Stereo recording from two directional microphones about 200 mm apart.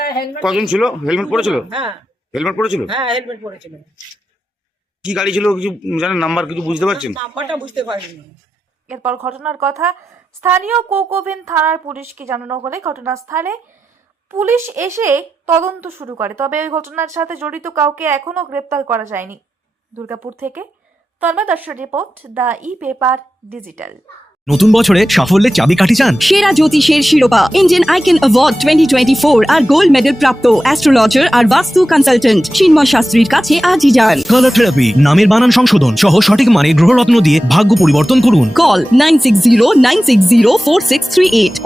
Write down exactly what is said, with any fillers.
কজন ছিল? হেলমেট পরেছিল? হ্যাঁ হেলমেট পরেছিল। হ্যাঁ হেলমেট পরেছিল। কি গাড়ি ছিল কিছু জানেন? নাম্বার কিছু বুঝতে পারছেন? নাম্বারটা বুঝতে পারিনি। এরপর ঘটনার কথা স্থানীয় কোকোভেন থানার পুলিশকে জানানো হলে ঘটনাস্থলে পুলিশ এসে তদন্ত শুরু করে। তবে ওই ঘটনার সাথে জড়িত কাউকে এখনো গ্রেপ্তার করা যায়নি। দুর্গাপুর থেকে তন্ময় দাসের report, the e paper digital. নতুন বছরে সাফল্যের চাবিকাঠি চান? সেরা জ্যোতিষের শিরোপা Indian icon award twenty twenty four আর গোল্ড মেডেল প্রাপ্ত অ্যাস্ট্রোলজার আর বাস্তু কনসালটেন্ট চিন্ময় শাস্ত্রীর কাছে আজই যান। কালার থেরাপি, নামের বানান সংশোধন সহ সঠিক মানে গ্রহরত্ন দিয়ে ভাগ্য পরিবর্তন করুন। Call nine six zero nine six zero four six three eight.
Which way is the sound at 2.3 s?
Centre (ahead or behind).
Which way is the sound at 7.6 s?
25° right (ahead or behind).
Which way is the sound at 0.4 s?
5° right (ahead or behind).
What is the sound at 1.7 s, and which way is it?
A man's voice, 25° right (ahead or behind).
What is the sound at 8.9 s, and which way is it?
A woman's voice, 10° right (ahead or behind).